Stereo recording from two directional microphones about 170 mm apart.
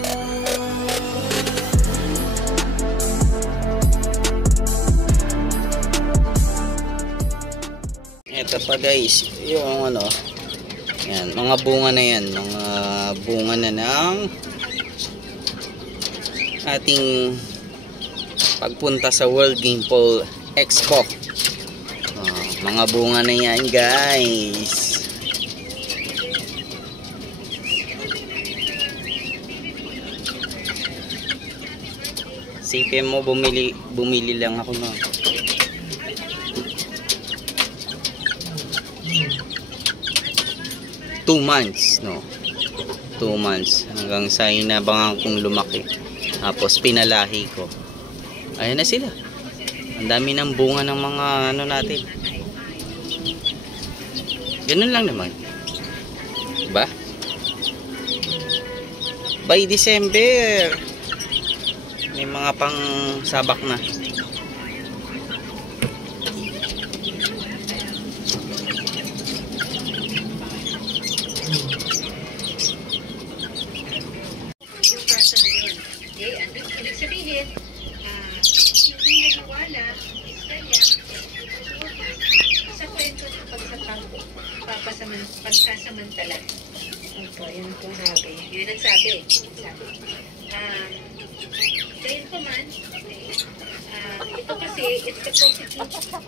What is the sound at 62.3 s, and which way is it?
Speech, 5° right (ahead or behind).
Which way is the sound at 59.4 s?
5° right (ahead or behind).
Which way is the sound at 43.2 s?
Centre (ahead or behind).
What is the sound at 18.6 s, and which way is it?
Speech, 25° right (ahead or behind).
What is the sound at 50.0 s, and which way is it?
Speech, centre (ahead or behind).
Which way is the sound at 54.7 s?
5° left (ahead or behind).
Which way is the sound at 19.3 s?
20° right (ahead or behind).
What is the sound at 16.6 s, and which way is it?
Speech, 20° right (ahead or behind).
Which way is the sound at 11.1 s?
25° right (ahead or behind).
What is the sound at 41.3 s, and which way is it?
Speech, 5° left (ahead or behind).